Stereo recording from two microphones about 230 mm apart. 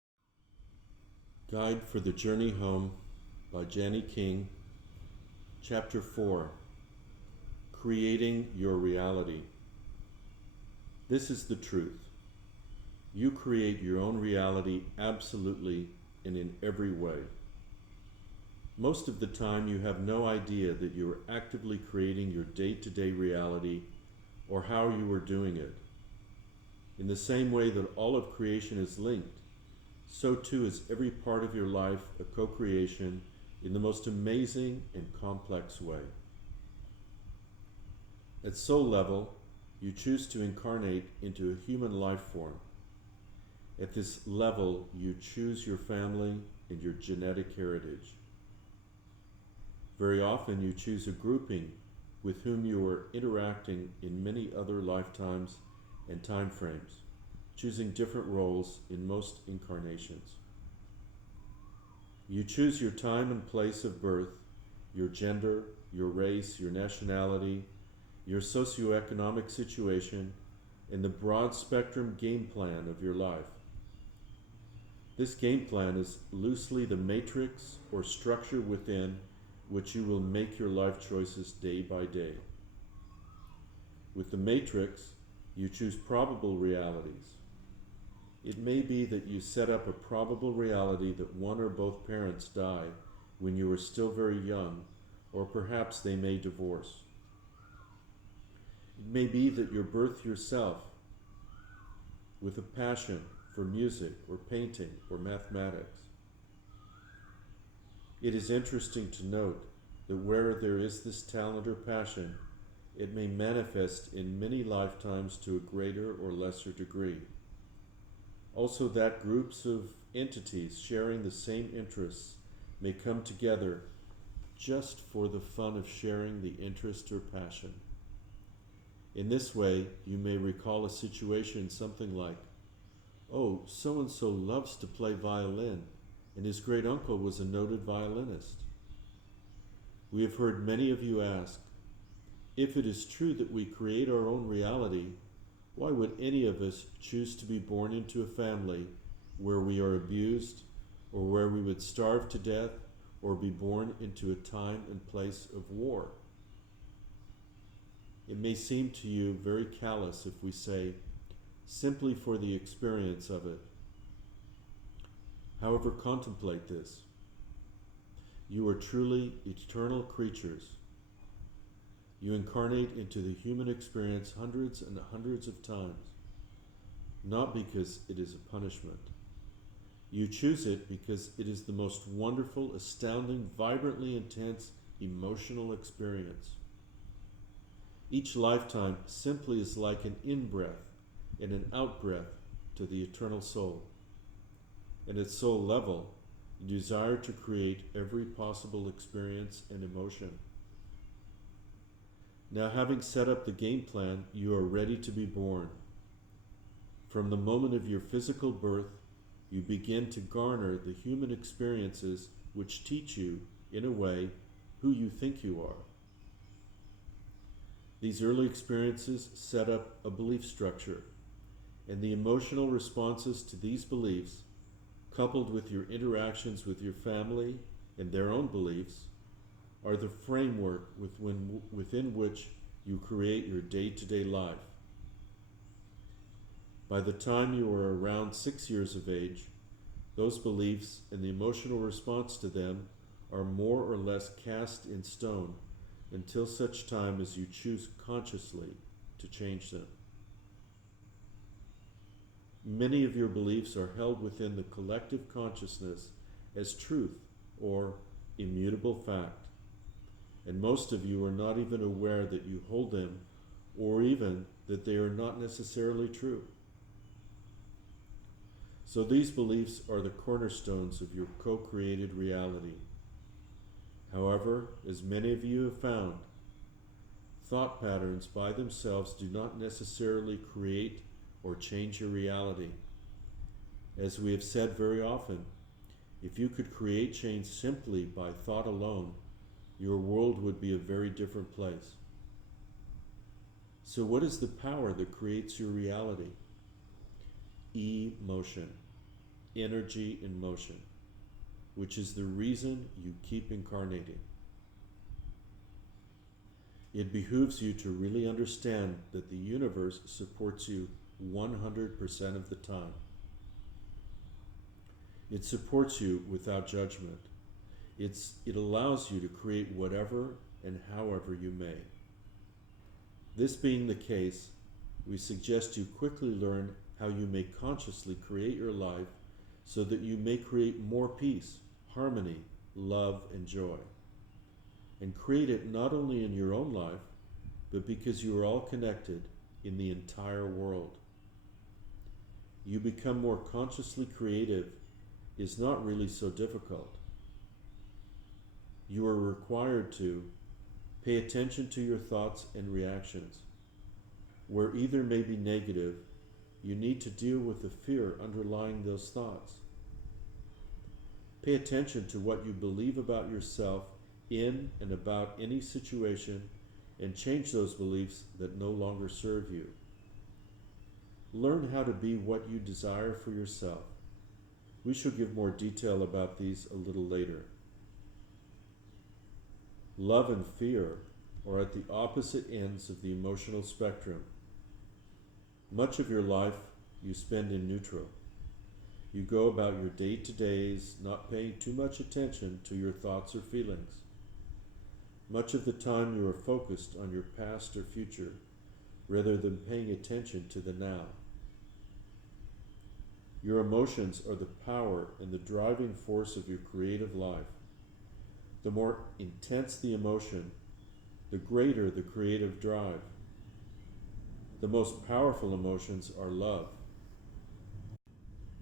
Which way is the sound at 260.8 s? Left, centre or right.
Right.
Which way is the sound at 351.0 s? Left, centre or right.
Right.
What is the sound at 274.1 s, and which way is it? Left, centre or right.
Speech, right.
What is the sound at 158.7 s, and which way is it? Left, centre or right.
Speech, right.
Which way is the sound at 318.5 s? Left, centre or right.
Right.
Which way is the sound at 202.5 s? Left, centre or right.
Right.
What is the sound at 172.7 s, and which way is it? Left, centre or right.
Speech, right.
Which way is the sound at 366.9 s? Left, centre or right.
Right.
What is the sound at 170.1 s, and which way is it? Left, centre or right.
Speech, right.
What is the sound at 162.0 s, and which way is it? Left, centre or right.
Speech, right.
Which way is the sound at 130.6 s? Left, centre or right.
Right.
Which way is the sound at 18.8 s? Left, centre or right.
Right.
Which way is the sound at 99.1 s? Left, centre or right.
Right.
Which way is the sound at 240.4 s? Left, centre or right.
Right.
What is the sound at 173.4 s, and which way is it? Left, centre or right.
Speech, right.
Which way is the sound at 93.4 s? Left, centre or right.
Right.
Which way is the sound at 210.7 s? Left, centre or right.
Right.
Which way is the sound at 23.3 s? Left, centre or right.
Right.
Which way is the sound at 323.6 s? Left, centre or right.
Right.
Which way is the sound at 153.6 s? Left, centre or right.
Right.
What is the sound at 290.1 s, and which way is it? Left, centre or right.
Speech, right.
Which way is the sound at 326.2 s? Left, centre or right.
Right.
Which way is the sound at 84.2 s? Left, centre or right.
Right.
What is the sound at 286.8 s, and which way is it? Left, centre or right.
Speech, right.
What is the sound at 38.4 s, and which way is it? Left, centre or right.
Speech, right.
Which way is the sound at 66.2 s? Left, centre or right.
Right.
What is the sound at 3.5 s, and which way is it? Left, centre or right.
Speech, right.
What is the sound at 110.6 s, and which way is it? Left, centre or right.
Speech, right.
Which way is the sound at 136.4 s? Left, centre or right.
Right.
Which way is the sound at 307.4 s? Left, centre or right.
Right.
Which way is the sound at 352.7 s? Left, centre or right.
Right.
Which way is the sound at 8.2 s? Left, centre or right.
Right.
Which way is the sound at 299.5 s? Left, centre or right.
Right.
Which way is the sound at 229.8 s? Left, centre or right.
Right.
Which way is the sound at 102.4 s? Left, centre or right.
Right.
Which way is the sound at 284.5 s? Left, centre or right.
Right.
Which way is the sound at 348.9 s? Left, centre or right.
Right.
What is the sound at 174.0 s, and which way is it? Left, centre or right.
Speech, right.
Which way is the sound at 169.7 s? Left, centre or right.
Right.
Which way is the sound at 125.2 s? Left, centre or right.
Right.